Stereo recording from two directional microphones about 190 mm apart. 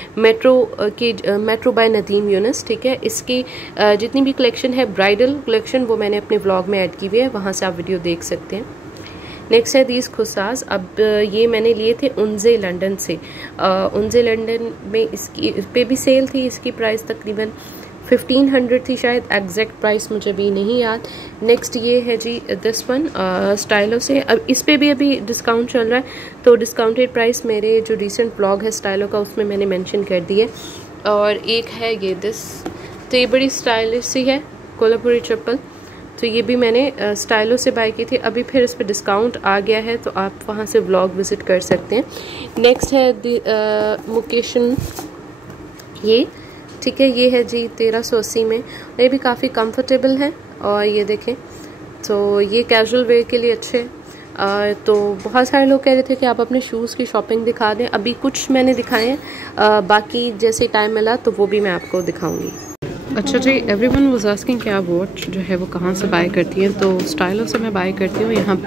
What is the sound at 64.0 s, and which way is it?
Speech, centre (ahead or behind).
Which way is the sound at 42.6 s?
30° right (ahead or behind).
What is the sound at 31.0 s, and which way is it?
A woman's voice, centre (ahead or behind).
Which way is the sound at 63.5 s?
15° left (ahead or behind).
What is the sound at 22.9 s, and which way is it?
A woman's voice, 5° right (ahead or behind).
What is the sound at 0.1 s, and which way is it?
Speech, 10° right (ahead or behind).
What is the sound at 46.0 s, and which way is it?
A woman's voice, 10° right (ahead or behind).